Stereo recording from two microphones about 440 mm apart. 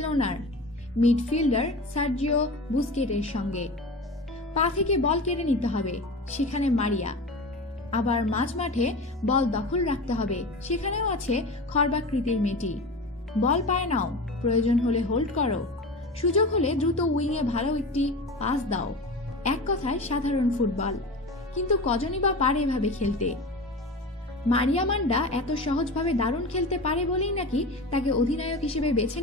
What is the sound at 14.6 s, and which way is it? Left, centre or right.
A woman's voice, centre.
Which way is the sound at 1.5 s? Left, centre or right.
Centre.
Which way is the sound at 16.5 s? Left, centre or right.
Centre.